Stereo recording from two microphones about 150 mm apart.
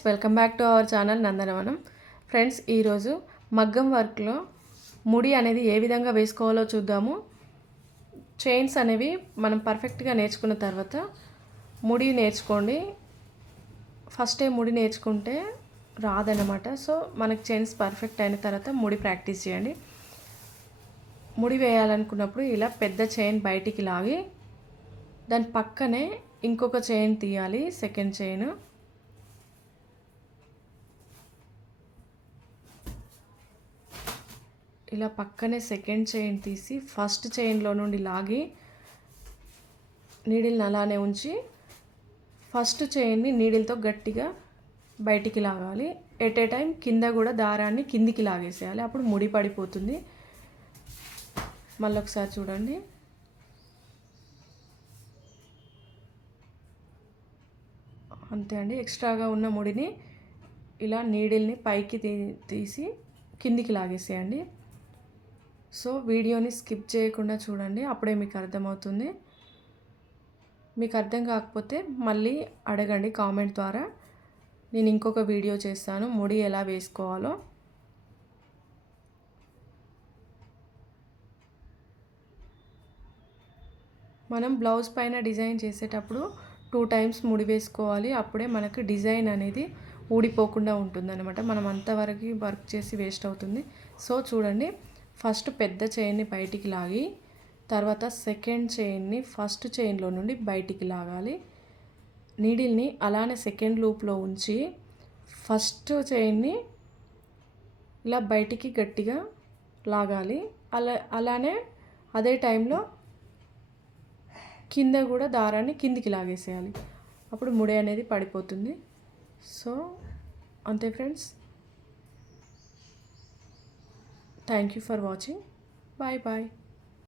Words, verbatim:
Welcome back to our channel Nandanavanam. Friends, ఈరోజు మగ్గం వర్క్లో ముడి అనేది ఏ విధంగా వేసుకోవాలో చూద్దాము. చైన్స్ అనేవి మనం పర్ఫెక్ట్గా నేర్చుకున్న తర్వాత ముడి నేర్చుకోండి. ఫస్ట్ ఏ ముడి నేర్చుకుంటే రాదన్నమాట. సో మనకు చైన్స్ పర్ఫెక్ట్ అయిన తర్వాత ముడి ప్రాక్టీస్ చేయండి. ముడి వేయాలనుకున్నప్పుడు ఇలా పెద్ద చైన్ బయటికి లాగి దాని పక్కనే ఇంకొక చైన్ తీయాలి, సెకండ్ చైన్. ఇలా పక్కనే సెకండ్ చైన్ తీసి ఫస్ట్ చైన్లో నుండి లాగి నీడిల్ని అలానే ఉంచి ఫస్ట్ చైన్ని నీడిల్తో గట్టిగా బయటికి లాగాలి. ఎట్ ఏ టైం కింద కూడా దారాన్ని కిందికి లాగేసేయాలి, అప్పుడు ముడి పడిపోతుంది. మళ్ళీ ఒకసారి చూడండి. అంతే అండి. ఎక్స్ట్రాగా ఉన్న ముడిని ఇలా నీడిల్ని పైకి తీ తీసి కిందికి లాగేసేయండి. సో వీడియోని స్కిప్ చేయకుండా చూడండి, అప్పుడే మీకు అర్థమవుతుంది. మీకు అర్థం కాకపోతే మళ్ళీ అడగండి కామెంట్ ద్వారా. నేను ఇంకొక వీడియో చేస్తాను ముడి ఎలా వేసుకోవాలో. మనం బ్లౌజ్ పైన డిజైన్ చేసేటప్పుడు టూ టైమ్స్ ముడి వేసుకోవాలి, అప్పుడే మనకు డిజైన్ అనేది ఊడిపోకుండా ఉంటుందన్నమాట. మనం అంతవరకు వర్క్ చేసి వేస్ట్ అవుతుంది. సో చూడండి, ఫస్ట్ పెద్ద చైన్ని బయటికి లాగి తర్వాత సెకండ్ చైన్ని ఫస్ట్ చైన్లో నుండి బయటికి లాగాలి. నీడిల్ని అలానే సెకండ్ లూప్లో ఉంచి ఫస్ట్ చైన్ని ఇలా బయటికి గట్టిగా లాగాలి. అలా అలానే అదే టైంలో కింద కూడా దారాన్ని కిందికి లాగేసేయాలి, అప్పుడు ముడి అనేది పడిపోతుంది. సో అంతే friends. Thank you for watching. Bye bye.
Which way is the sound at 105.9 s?
30° right (ahead or behind).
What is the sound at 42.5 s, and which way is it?
A woman's voice, 25° right (ahead or behind).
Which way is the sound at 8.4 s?
25° right (ahead or behind).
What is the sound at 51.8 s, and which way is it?
A woman's voice, 25° right (ahead or behind).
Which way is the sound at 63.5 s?
30° right (ahead or behind).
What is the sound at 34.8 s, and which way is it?
Speech, 25° right (ahead or behind).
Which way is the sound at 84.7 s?
25° right (ahead or behind).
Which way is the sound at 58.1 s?
25° right (ahead or behind).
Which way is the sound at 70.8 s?
30° right (ahead or behind).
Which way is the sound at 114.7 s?
30° right (ahead or behind).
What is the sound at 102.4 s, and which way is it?
A woman's voice, 30° right (ahead or behind).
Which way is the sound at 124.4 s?
30° right (ahead or behind).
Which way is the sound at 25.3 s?
25° right (ahead or behind).